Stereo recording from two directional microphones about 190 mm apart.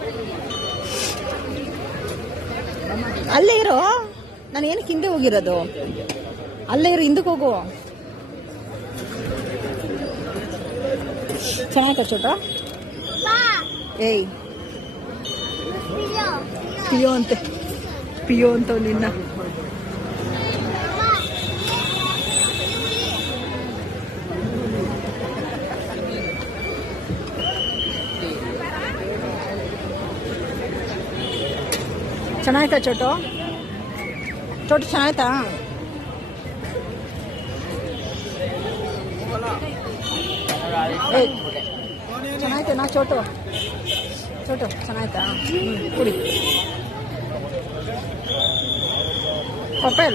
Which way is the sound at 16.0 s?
10° right (ahead or behind).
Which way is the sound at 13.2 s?
10° right (ahead or behind).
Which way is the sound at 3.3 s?
25° right (ahead or behind).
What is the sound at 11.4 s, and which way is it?
Speech, 35° right (ahead or behind).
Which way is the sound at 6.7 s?
25° right (ahead or behind).